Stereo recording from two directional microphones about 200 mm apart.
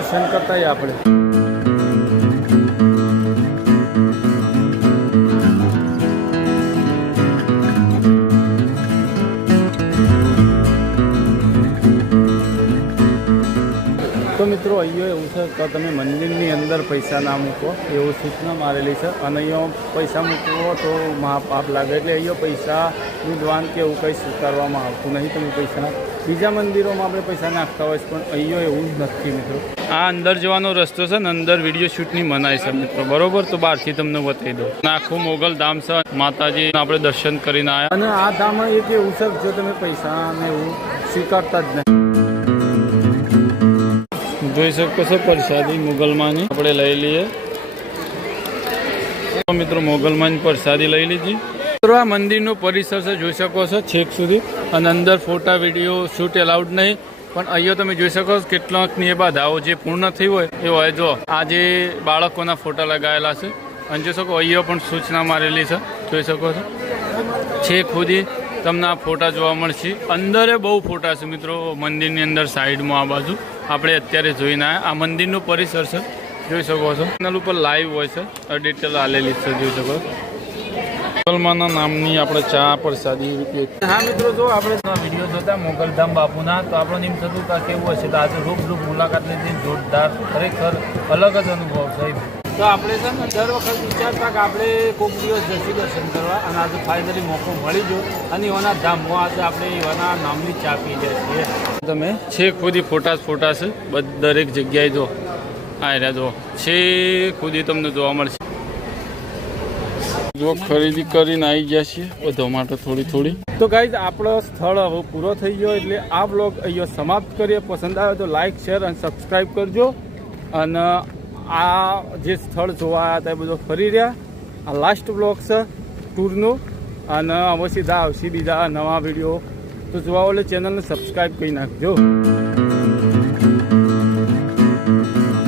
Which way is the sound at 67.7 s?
5° right (ahead or behind).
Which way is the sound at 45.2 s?
50° right (ahead or behind).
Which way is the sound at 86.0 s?
15° right (ahead or behind).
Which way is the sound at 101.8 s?
15° right (ahead or behind).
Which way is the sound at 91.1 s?
15° right (ahead or behind).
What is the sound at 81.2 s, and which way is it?
Speech, 10° right (ahead or behind).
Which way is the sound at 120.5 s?
5° right (ahead or behind).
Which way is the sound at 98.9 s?
5° right (ahead or behind).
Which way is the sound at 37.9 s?
15° right (ahead or behind).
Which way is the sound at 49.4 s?
5° right (ahead or behind).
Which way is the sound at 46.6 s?
10° right (ahead or behind).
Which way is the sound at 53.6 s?
30° right (ahead or behind).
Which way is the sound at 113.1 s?
Centre (ahead or behind).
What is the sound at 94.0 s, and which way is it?
A man's voice, 5° right (ahead or behind).